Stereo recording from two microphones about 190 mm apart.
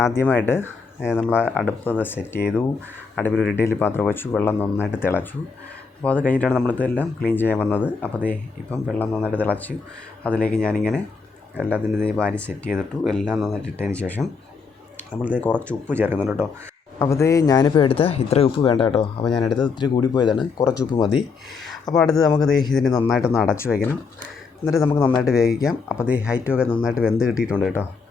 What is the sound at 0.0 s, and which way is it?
Speech, 15° left (ahead or behind).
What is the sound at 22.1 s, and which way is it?
Speech, 20° left (ahead or behind).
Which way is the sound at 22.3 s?
Centre (ahead or behind).